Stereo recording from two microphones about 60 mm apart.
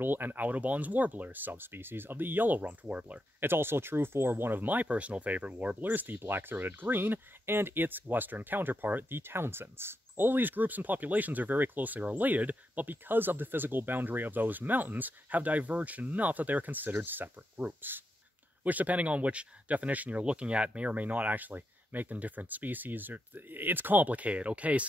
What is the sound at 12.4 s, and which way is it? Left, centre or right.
Speech, right.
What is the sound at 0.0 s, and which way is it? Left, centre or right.
Speech, right.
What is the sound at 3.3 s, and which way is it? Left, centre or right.
Speech, right.